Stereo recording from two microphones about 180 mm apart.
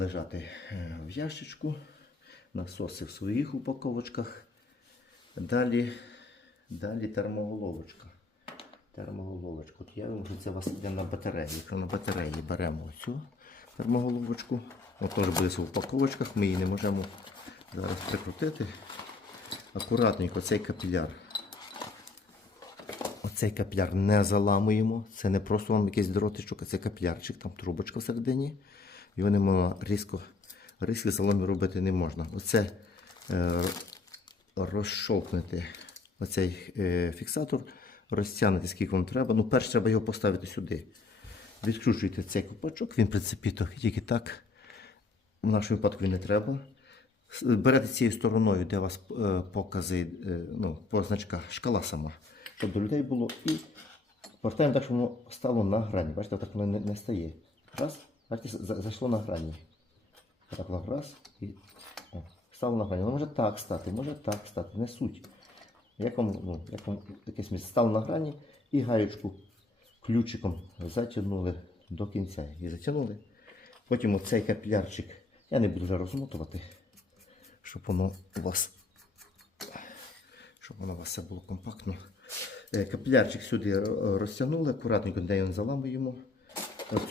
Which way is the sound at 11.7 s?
70° left (ahead or behind).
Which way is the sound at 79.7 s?
45° left (ahead or behind).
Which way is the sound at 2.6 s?
65° left (ahead or behind).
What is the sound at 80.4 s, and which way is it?
Speech, 70° left (ahead or behind).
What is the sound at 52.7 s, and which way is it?
Speech, 40° left (ahead or behind).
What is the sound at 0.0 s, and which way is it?
Speech, 70° left (ahead or behind).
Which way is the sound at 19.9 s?
70° left (ahead or behind).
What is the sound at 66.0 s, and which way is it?
Speech, 30° left (ahead or behind).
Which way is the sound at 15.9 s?
65° left (ahead or behind).